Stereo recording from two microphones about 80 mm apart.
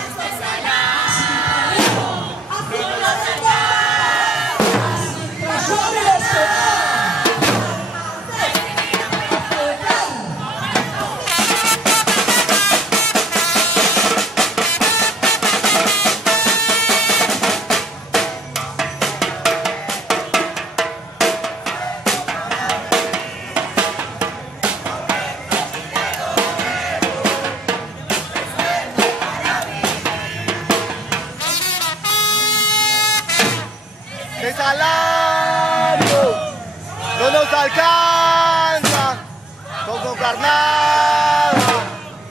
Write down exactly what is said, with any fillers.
Salario no nos alcanza con gobernar.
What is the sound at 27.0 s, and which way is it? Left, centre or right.
Music, centre.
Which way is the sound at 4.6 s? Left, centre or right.
Centre.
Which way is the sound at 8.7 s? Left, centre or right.
Centre.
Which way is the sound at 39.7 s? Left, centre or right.
Centre.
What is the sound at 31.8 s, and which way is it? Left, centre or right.
Vehicle, left.